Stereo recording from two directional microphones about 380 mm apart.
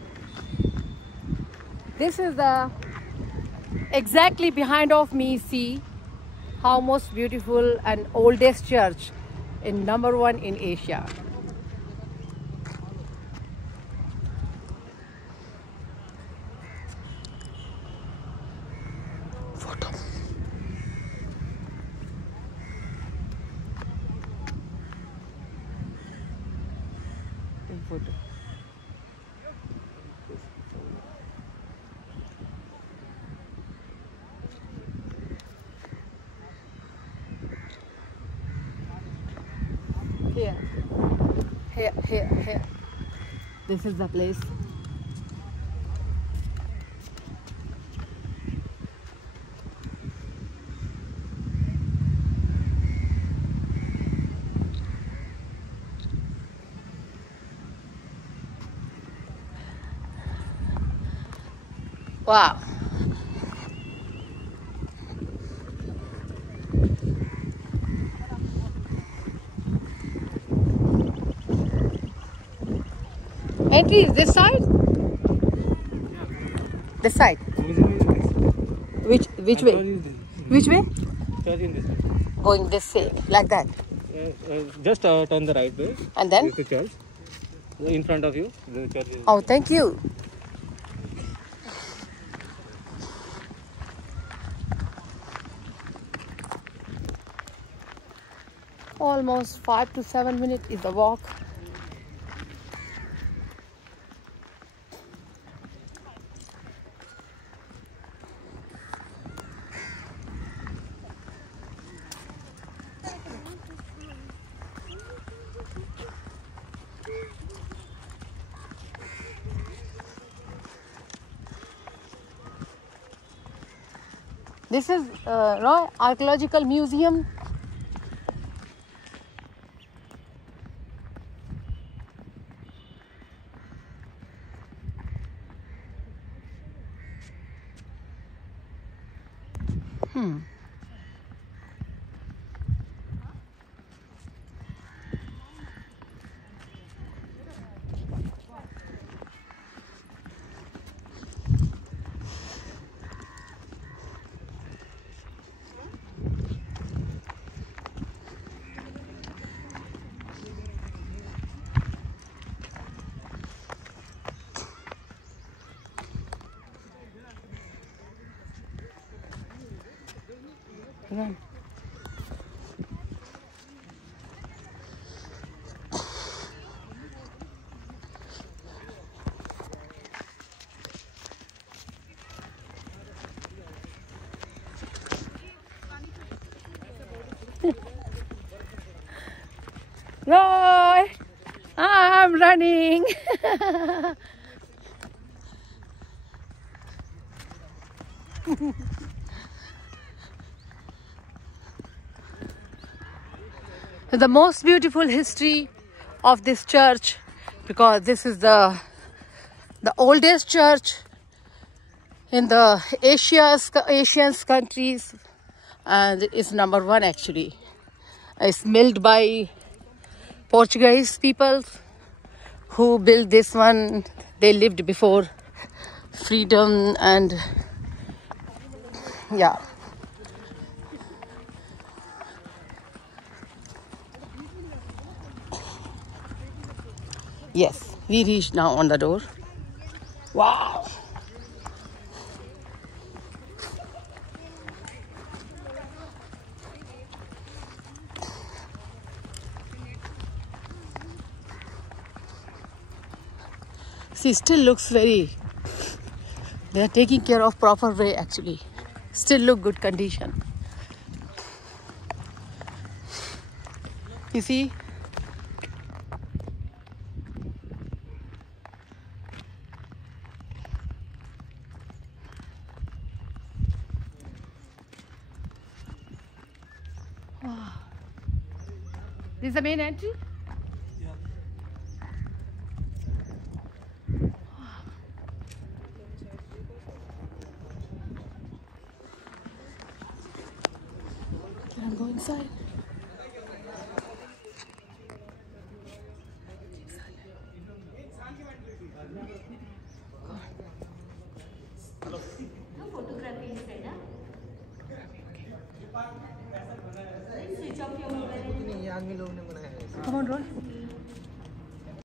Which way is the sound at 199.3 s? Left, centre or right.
Centre.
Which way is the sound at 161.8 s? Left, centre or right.
Centre.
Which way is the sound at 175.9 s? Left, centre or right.
Centre.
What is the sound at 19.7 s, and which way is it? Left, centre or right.
Whispering, centre.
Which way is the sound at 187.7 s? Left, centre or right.
Centre.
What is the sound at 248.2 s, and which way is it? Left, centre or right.
Clip-clop, centre.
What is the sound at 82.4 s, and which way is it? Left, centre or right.
Speech, centre.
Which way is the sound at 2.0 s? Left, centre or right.
Centre.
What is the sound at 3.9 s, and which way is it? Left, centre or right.
Speech, centre.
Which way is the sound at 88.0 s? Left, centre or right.
Centre.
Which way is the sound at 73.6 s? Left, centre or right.
Centre.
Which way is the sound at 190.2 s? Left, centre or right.
Centre.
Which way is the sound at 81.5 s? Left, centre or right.
Right.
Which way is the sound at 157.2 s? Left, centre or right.
Centre.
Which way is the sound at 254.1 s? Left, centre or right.
Centre.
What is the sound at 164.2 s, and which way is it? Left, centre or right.
Horse, centre.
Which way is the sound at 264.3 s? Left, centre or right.
Centre.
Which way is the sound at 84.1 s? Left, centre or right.
Centre.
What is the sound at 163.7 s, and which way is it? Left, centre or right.
Run, centre.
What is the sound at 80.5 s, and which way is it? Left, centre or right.
Speech, centre.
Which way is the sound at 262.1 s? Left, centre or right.
Centre.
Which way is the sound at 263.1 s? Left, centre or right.
Centre.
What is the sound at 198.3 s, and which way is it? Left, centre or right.
Horse, centre.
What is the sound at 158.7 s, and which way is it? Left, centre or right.
Run, centre.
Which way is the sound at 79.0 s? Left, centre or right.
Centre.